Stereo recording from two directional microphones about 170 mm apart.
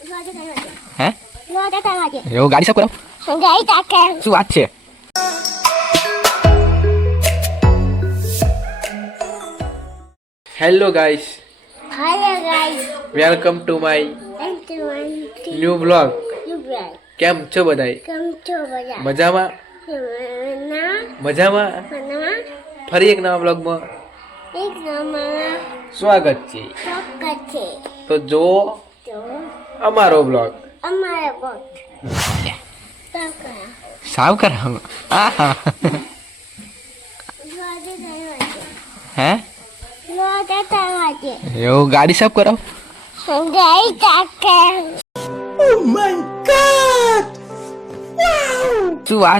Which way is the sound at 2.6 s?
10° right (ahead or behind).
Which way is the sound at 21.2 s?
5° right (ahead or behind).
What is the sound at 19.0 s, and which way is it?
A man's voice, 5° right (ahead or behind).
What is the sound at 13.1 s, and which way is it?
A man's voice, 5° right (ahead or behind).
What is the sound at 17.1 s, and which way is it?
Speech, 5° right (ahead or behind).